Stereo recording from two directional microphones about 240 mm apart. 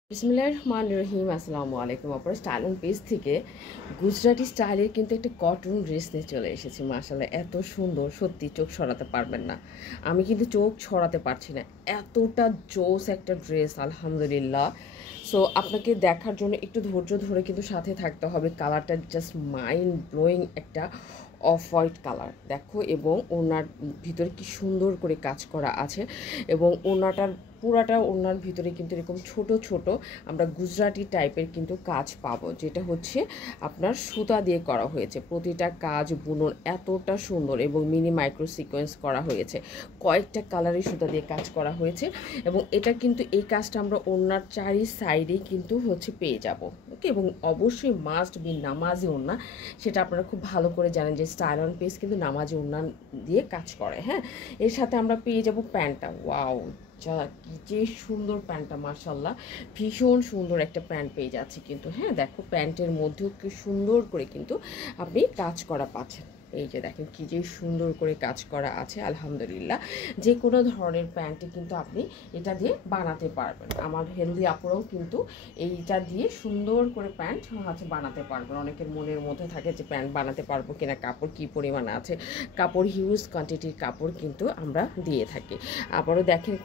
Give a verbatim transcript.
बिस्मिल्लाहिर्रहमानिर्रहीम আসসালামু আলাইকুম আপনারা স্টাইল অন পেজ থেকে গুজরাটি স্টাইলের কিন্তু একটা কটন ড্রেস নিয়ে চলে এসেছি। মাশাআল্লাহ এত সুন্দর, সত্যি চোখ সরাতে পারবেন না। আমি কিন্তু চোখ সরাতে পারছি না, এতটা জোস একটা ড্রেস আলহামদুলিল্লাহ। সো আপনাকে দেখার জন্য একটু ধৈর্য ধরে কিন্তু সাথে থাকতে হবে। কালারটা জাস্ট মাইন্ড ব্লোয়িং একটা অফ হোয়াইট কালার দেখো, এবং ওনার ভিতরে কি সুন্দর করে কাজ করা আছে, এবং ওনাটার পুরাটা ওনার ভিতরে কিন্তু এরকম ছোট ছোট আমরা গুজরাটি টাইপের কিন্তু কাজ পাবো, যেটা হচ্ছে আপনার সুতা দিয়ে করা হয়েছে। প্রতিটা কাজ বুনন এতটা সুন্দর এবং মিনি মাইক্রো সিকোয়েন্স করা হয়েছে, কয়েকটা কালারের সুতা দিয়ে কাজ করা হয়েছে, এবং এটা কিন্তু এই কাজটা আমরা ওনার চারি সাইডেই কিন্তু হচ্ছে পেয়ে যাব। ওকে, এবং অবশ্যই মাস্ট বি নামাজি ওড়না, সেটা আপনারা খুব ভালো করে জানেন যে স্টাইল অন পেজ কিন্তু নামাজি ওড়না দিয়ে কাজ করে। হ্যাঁ, এর সাথে আমরা পেয়ে যাব প্যান্টটা। ওয়াও, কি যে সুন্দর প্যান্টটা, মাশাআল্লাহ ভীষণ সুন্দর একটা প্যান্ট পেয়ে যাচ্ছে কিন্তু। হ্যাঁ দেখো, প্যান্টের মধ্যেও কি সুন্দর করে কিন্তু আপনি কাজ করা পাচ্ছেন। এই যে দেখেন কি যে সুন্দর করে কাজ করা আছে আলহামদুলিল্লাহ। যে কোনো ধরনের প্যান্টে কিন্তু আপনি এটা দিয়ে বানাতে পারবেন। আমার হেলদি আপুরাও কিন্তু এইটা দিয়ে সুন্দর করে প্যান্ট হচ্ছে বানাতে পারবেন। অনেকের মনের মধ্যে থাকে যে প্যান্ট বানাতে পারবো কিনা, কাপড় কি পরিমাণ আছে, কাপড় হিউজ কোয়ান্টিটির কাপড় কিন্তু আমরা দিয়ে থাকি। আবারও দেখেন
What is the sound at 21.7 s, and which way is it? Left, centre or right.
Speech, centre.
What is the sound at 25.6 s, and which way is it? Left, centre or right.
Speech, centre.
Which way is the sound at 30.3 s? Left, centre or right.
Left.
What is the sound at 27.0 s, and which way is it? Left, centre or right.
Speech, centre.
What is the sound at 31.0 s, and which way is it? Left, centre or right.
Speech, centre.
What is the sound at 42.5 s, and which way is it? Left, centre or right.
Speech, left.